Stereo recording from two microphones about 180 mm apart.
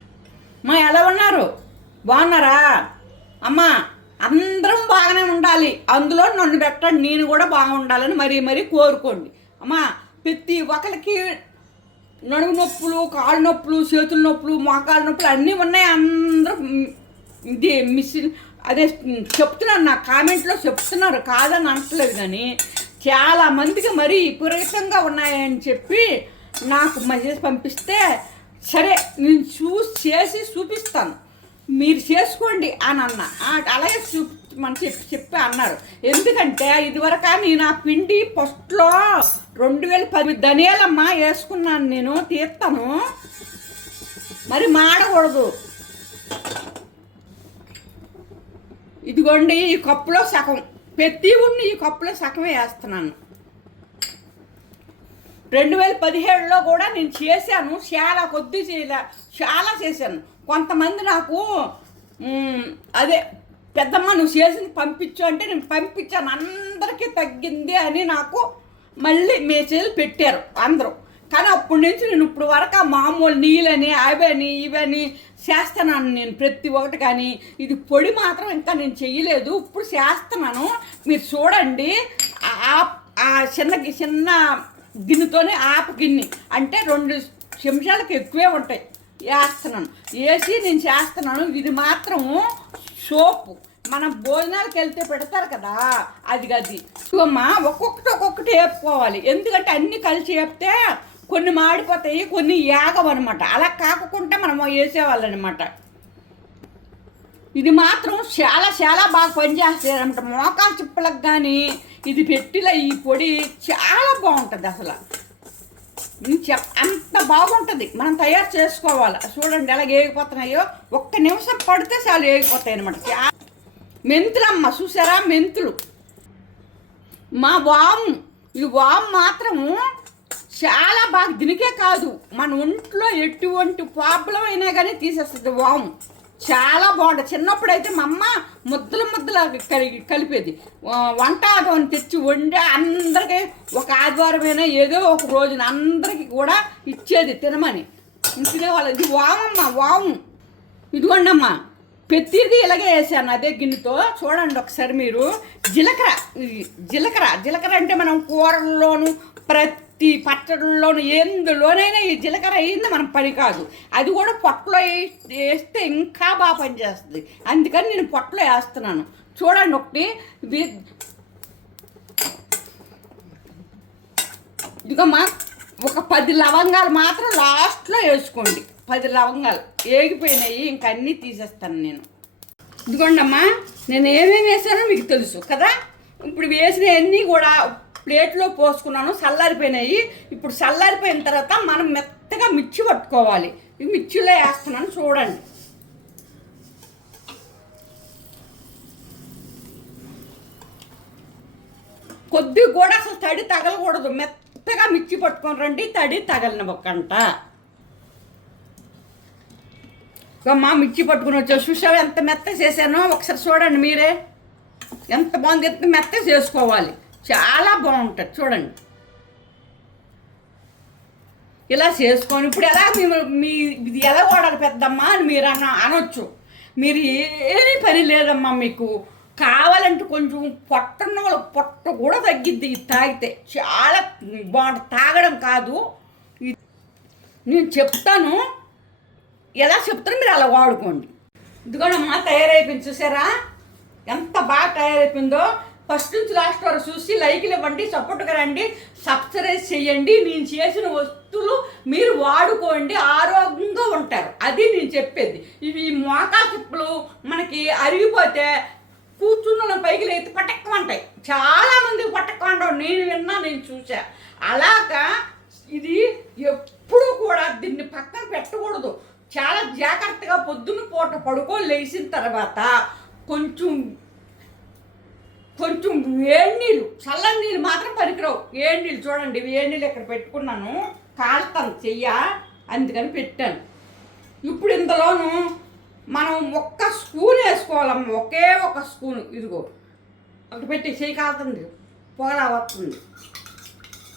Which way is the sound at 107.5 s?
35° left (ahead or behind).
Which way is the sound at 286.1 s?
Centre (ahead or behind).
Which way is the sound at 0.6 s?
40° left (ahead or behind).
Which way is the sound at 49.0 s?
45° left (ahead or behind).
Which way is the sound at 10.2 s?
35° left (ahead or behind).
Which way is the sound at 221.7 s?
50° left (ahead or behind).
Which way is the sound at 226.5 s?
45° left (ahead or behind).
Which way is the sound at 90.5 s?
30° left (ahead or behind).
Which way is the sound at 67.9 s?
30° left (ahead or behind).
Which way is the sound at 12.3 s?
35° left (ahead or behind).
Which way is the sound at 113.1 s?
35° left (ahead or behind).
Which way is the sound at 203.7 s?
40° left (ahead or behind).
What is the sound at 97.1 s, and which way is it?
A woman's voice, 30° left (ahead or behind).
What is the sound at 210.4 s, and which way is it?
Speech, 50° left (ahead or behind).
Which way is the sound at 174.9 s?
25° left (ahead or behind).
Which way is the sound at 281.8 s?
Centre (ahead or behind).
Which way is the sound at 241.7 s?
Centre (ahead or behind).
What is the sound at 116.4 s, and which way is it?
Speech, 35° left (ahead or behind).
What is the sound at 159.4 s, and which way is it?
A woman's voice, 40° left (ahead or behind).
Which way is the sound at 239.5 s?
45° left (ahead or behind).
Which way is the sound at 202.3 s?
45° left (ahead or behind).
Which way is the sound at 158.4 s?
40° left (ahead or behind).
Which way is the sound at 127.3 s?
25° left (ahead or behind).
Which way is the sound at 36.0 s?
30° left (ahead or behind).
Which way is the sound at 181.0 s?
35° left (ahead or behind).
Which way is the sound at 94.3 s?
25° left (ahead or behind).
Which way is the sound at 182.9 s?
50° left (ahead or behind).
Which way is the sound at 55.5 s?
35° left (ahead or behind).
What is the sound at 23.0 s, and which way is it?
Speech, 30° left (ahead or behind).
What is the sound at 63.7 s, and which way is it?
A woman's voice, 30° left (ahead or behind).